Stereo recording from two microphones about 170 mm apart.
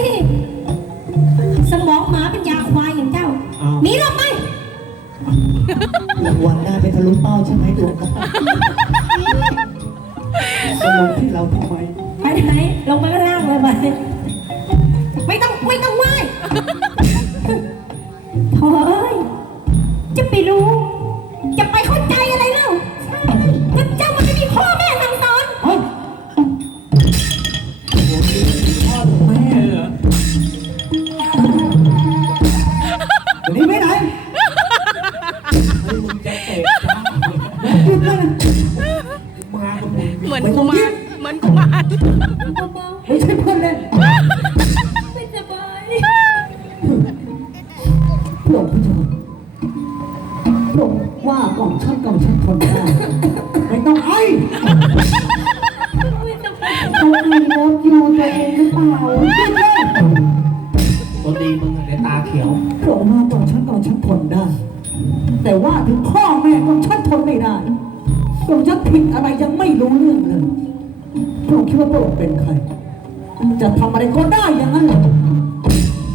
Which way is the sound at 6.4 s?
40° right (ahead or behind).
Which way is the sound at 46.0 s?
5° right (ahead or behind).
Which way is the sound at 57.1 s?
Centre (ahead or behind).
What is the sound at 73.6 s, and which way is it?
Speech, 55° right (ahead or behind).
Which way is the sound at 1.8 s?
45° right (ahead or behind).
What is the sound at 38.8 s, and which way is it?
Music, centre (ahead or behind).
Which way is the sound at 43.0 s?
60° right (ahead or behind).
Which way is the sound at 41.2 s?
Centre (ahead or behind).